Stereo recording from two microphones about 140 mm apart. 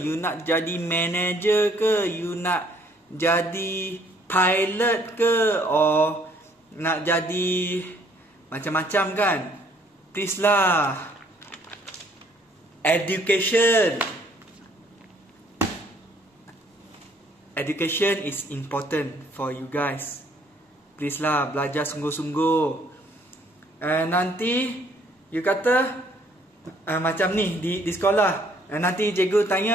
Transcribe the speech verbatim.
You nak jadi manager ke? You nak jadi pilot ke? Or nak jadi macam-macam kan? Please lah. Education. Education is important for you guys. Please lah, belajar sungguh-sungguh. uh, Nanti you kata uh, macam ni di, di sekolah, uh, nanti cikgu tanya,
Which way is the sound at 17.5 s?
15° left (ahead or behind).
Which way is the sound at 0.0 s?
15° left (ahead or behind).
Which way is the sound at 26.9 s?
15° left (ahead or behind).